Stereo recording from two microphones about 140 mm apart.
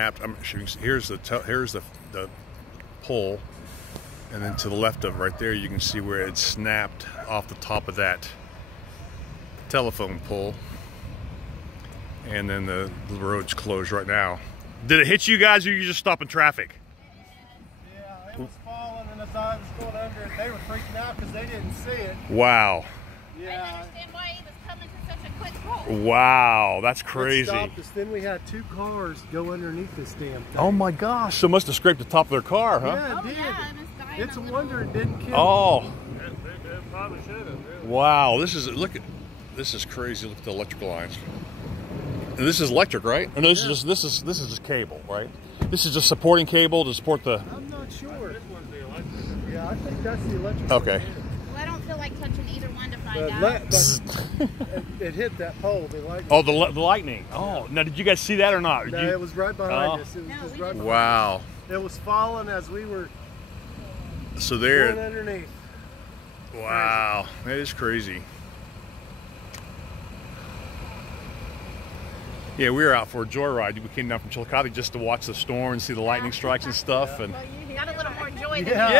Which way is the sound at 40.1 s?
5° left (ahead or behind).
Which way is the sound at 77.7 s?
10° left (ahead or behind).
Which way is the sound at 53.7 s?
30° right (ahead or behind).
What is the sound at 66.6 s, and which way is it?
Speech, 10° left (ahead or behind).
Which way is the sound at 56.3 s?
5° left (ahead or behind).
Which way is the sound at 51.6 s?
5° left (ahead or behind).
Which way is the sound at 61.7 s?
Centre (ahead or behind).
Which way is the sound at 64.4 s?
5° left (ahead or behind).